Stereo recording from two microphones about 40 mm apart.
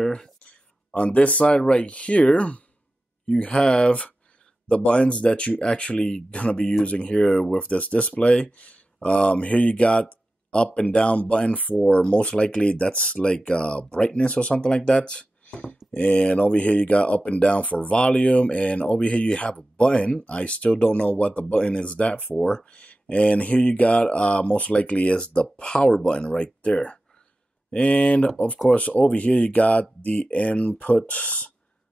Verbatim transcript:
On this side right here, you have the buttons that you actually gonna be using here with this display. Um, here you got up and down button for most likely that's like uh, brightness or something like that. And over here you got up and down for volume, and over here you have a button. I still don't know what the button is that for. And here you got uh, most likely is the power button right there. And of course over here you got the inputs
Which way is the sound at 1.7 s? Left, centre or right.
Left.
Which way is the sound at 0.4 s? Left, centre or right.
Left.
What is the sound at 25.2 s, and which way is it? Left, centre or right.
Speech, left.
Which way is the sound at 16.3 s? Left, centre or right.
Left.